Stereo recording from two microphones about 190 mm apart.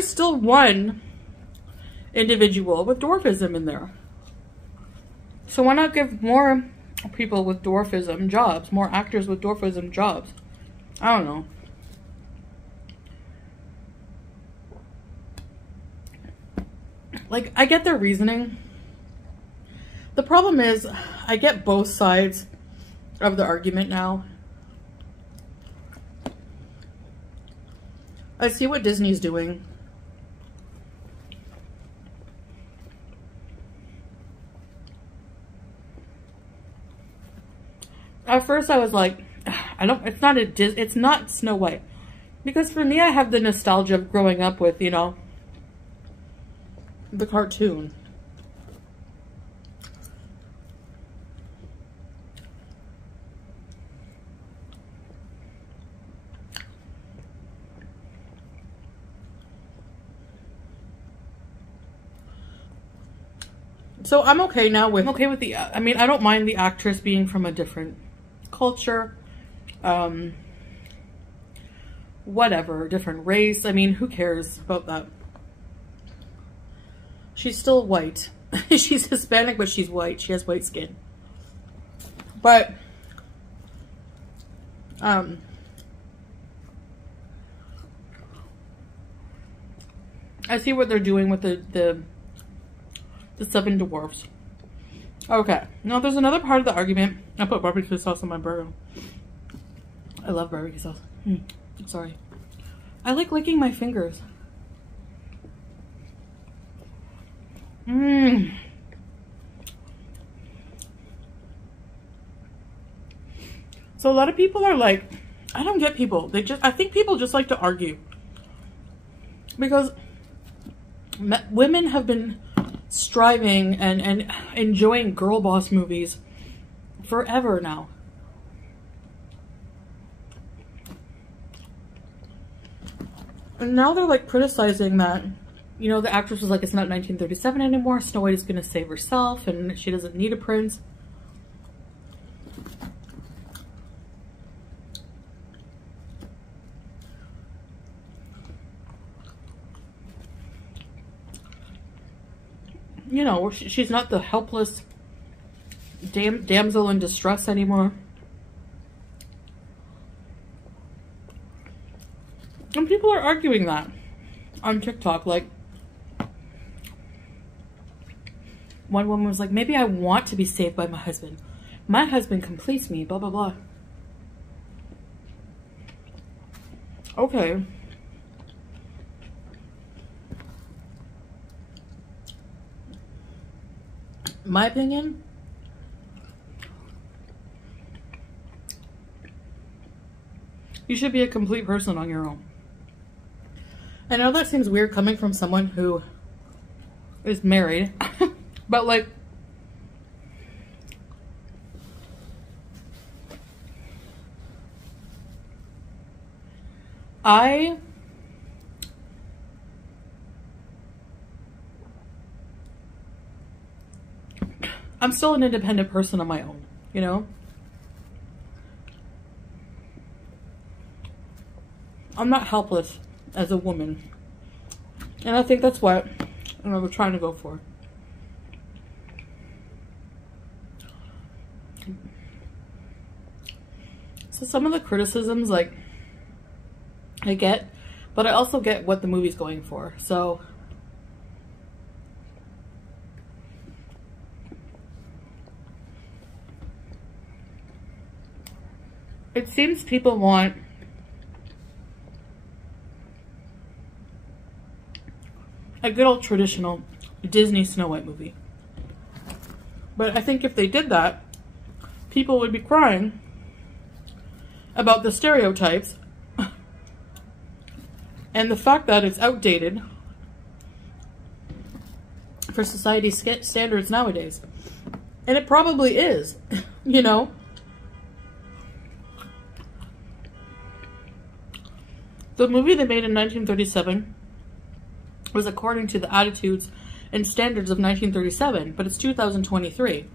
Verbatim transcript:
Still one individual with dwarfism in there. So why not give more people with dwarfism jobs, more actors with dwarfism jobs? I don't know. Like, I get their reasoning. The problem is, I get both sides of the argument now. I see what Disney's doing. At first I was like, I don't, it's not a Dis, it's not Snow White. Because for me, I have the nostalgia of growing up with, you know, the cartoon. So I'm okay now with, I'm okay with the, I mean, I don't mind the actress being from a different culture, um, whatever, different race. I mean, who cares about that? She's still white. She's Hispanic, but she's white. She has white skin. But, um, I see what they're doing with the, the, the seven dwarfs. Okay. Now, there's another part of the argument. I put barbecue sauce on my burger. I love barbecue sauce. Mm, sorry. I like licking my fingers. Mmm. So a lot of people are like, I don't get people. They just, I think people just like to argue. Because women have been striving and, and enjoying girl boss movies forever now. And now they're like criticizing that, you know, the actress was like, it's not nineteen thirty-seven anymore. Snow White is going to save herself and she doesn't need a prince. You know, she's not the helpless dam damsel in distress anymore. And people are arguing that on TikTok. Like, one woman was like, maybe I want to be saved by my husband. My husband completes me, blah, blah, blah. Okay. My opinion, you should be a complete person on your own. I know that seems weird coming from someone who is married, but like, I I'm still an independent person on my own, you know? I'm not helpless as a woman. And I think that's what, you know, we're trying to go for. So some of the criticisms, like, I get, but I also get what the movie's going for. So it seems people want a good old traditional Disney Snow White movie. But I think if they did that, people would be crying about the stereotypes and the fact that it's outdated for society standards nowadays. And it probably is, you know? The movie they made in nineteen thirty-seven was according to the attitudes and standards of nineteen thirty-seven, but it's two thousand twenty-three.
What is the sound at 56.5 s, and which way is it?
Biting, 10° left (ahead or behind).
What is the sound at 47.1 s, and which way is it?
A woman's voice, 15° left (ahead or behind).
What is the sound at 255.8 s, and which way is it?
A woman's voice, 10° left (ahead or behind).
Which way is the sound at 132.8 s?
20° left (ahead or behind).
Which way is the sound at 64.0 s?
15° left (ahead or behind).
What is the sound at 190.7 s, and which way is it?
Speech, 5° left (ahead or behind).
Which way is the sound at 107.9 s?
10° left (ahead or behind).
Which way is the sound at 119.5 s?
15° left (ahead or behind).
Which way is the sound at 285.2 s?
10° left (ahead or behind).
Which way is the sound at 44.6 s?
10° left (ahead or behind).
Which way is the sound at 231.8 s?
10° left (ahead or behind).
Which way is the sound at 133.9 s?
15° left (ahead or behind).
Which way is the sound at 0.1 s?
10° left (ahead or behind).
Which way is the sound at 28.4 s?
15° left (ahead or behind).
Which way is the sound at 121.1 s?
15° left (ahead or behind).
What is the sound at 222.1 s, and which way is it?
Speech, 10° left (ahead or behind).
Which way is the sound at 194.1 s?
15° left (ahead or behind).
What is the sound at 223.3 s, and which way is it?
Speech, 10° left (ahead or behind).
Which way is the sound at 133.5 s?
15° left (ahead or behind).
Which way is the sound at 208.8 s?
10° left (ahead or behind).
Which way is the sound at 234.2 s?
10° left (ahead or behind).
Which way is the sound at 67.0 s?
10° left (ahead or behind).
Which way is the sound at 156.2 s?
10° left (ahead or behind).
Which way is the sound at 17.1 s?
10° left (ahead or behind).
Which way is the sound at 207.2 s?
10° left (ahead or behind).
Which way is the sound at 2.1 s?
10° left (ahead or behind).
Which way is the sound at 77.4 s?
15° left (ahead or behind).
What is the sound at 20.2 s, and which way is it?
A woman's voice, 15° left (ahead or behind).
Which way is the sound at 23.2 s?
15° left (ahead or behind).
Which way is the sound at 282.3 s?
5° left (ahead or behind).